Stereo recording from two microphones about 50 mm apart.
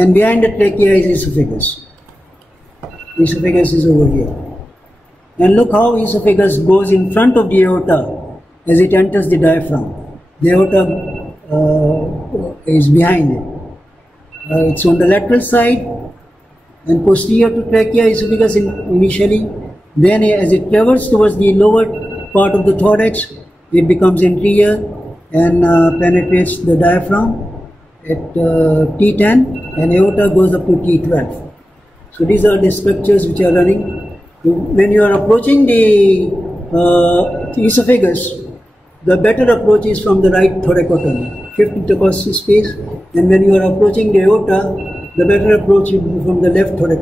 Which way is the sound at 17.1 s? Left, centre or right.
Left.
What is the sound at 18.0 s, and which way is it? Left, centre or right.
A woman's voice, left.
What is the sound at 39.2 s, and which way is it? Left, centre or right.
A man's voice, left.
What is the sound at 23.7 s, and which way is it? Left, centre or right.
Speech, left.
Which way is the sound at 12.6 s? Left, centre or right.
Left.